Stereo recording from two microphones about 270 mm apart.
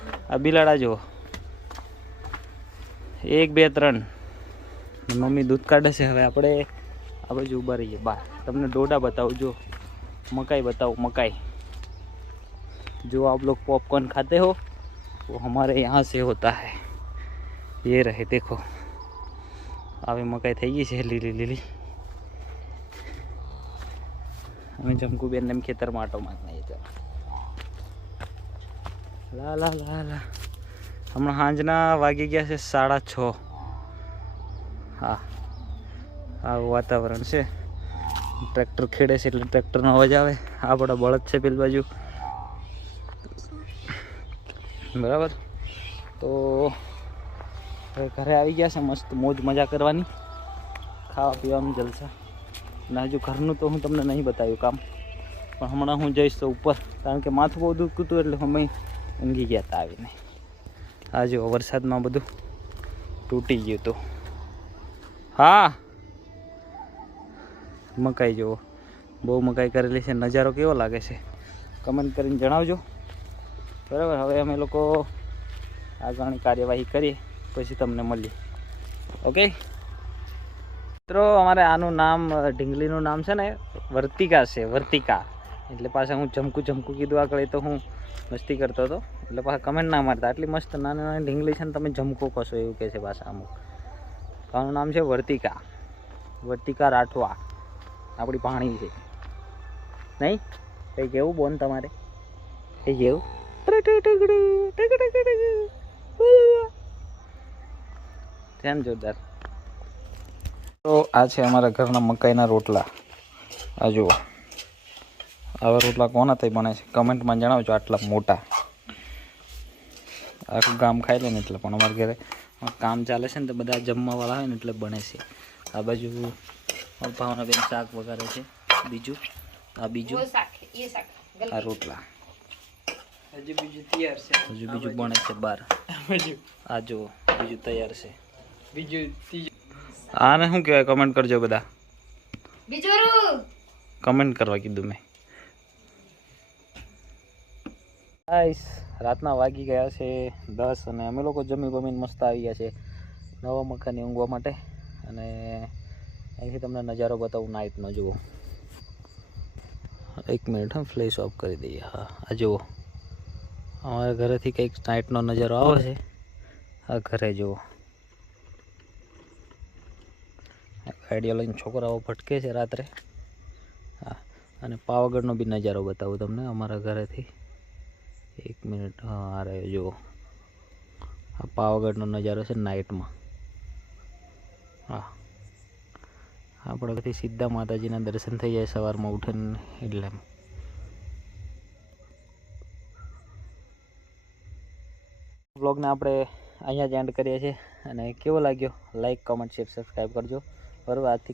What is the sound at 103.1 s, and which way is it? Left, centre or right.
Speech, left.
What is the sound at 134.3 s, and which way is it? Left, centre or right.
Speech, centre.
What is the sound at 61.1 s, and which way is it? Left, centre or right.
Speech, centre.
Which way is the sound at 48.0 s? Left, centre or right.
Centre.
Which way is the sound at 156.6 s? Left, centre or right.
Centre.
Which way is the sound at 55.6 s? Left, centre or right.
Centre.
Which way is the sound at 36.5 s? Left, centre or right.
Centre.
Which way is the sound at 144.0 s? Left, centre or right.
Centre.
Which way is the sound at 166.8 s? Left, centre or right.
Centre.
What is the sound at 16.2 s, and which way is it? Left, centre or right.
Speech, centre.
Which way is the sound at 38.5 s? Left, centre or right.
Centre.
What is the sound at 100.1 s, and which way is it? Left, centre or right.
Speech, centre.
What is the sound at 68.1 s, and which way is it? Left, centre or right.
Speech, centre.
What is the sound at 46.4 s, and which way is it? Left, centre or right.
Speech, left.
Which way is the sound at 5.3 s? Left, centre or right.
Centre.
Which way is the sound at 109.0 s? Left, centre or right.
Centre.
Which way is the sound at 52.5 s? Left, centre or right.
Centre.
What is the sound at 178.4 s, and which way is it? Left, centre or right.
Speech, centre.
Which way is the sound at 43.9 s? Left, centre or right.
Centre.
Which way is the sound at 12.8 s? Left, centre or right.
Centre.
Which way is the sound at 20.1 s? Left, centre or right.
Centre.